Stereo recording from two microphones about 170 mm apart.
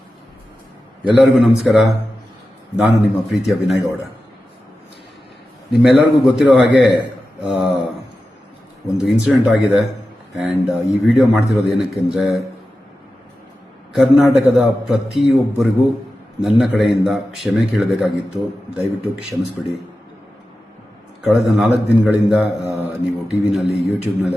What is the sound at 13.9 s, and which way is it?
A man's voice, centre (ahead or behind).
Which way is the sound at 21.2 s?
5° right (ahead or behind).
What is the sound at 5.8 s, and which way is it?
A man's voice, 5° right (ahead or behind).